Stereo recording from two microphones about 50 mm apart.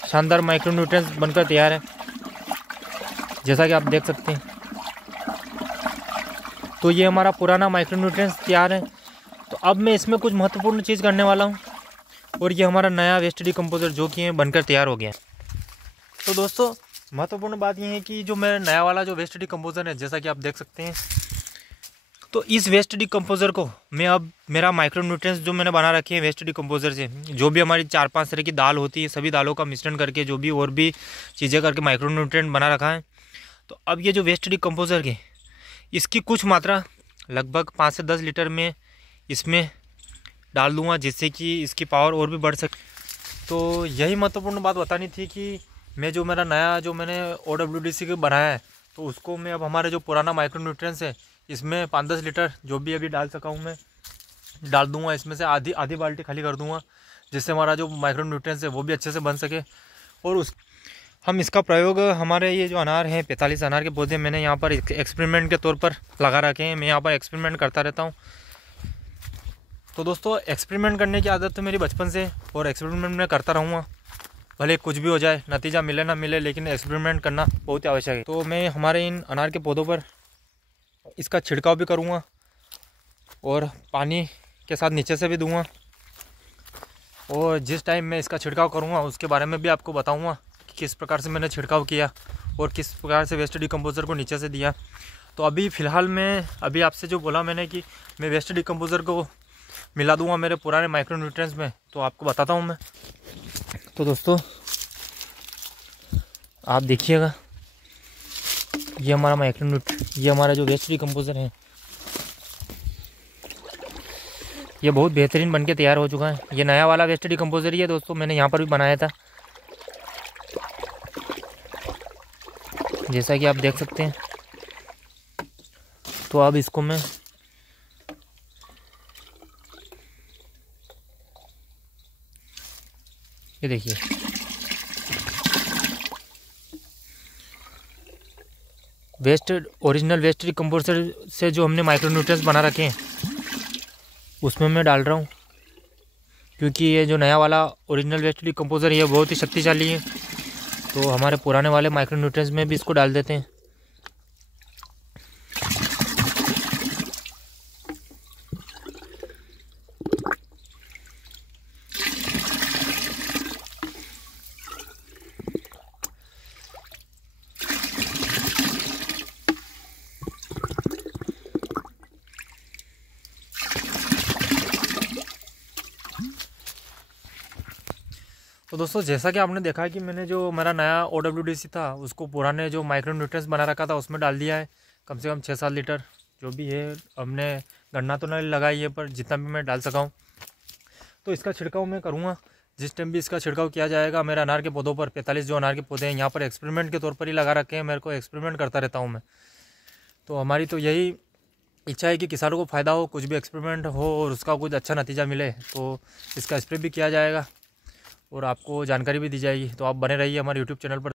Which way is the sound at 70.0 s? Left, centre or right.
Centre.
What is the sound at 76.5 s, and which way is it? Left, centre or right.
Speech, centre.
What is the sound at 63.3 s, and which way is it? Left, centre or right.
Speech, centre.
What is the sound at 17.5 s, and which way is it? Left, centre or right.
Speech, right.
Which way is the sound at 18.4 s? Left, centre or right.
Centre.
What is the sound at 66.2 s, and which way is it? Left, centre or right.
Speech, right.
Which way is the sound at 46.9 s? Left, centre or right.
Centre.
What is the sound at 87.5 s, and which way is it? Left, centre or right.
Speech, centre.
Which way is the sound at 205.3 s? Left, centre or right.
Centre.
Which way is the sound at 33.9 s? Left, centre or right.
Centre.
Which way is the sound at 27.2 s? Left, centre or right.
Right.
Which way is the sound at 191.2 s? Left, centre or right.
Right.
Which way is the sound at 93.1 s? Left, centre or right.
Centre.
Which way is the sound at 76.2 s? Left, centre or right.
Centre.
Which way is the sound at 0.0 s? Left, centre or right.
Right.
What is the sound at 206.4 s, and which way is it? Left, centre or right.
Speech, centre.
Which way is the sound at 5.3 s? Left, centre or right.
Right.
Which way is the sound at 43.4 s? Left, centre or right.
Centre.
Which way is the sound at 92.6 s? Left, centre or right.
Centre.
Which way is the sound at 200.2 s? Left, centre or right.
Centre.